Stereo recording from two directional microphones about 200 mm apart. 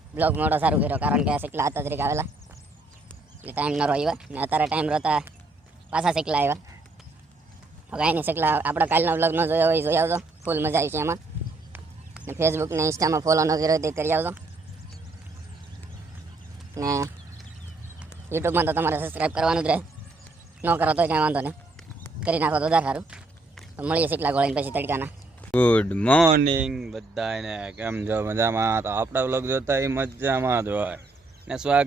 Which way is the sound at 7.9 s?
5° right (ahead or behind).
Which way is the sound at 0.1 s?
10° right (ahead or behind).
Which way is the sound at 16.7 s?
15° right (ahead or behind).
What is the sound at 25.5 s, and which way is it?
Speech, 10° left (ahead or behind).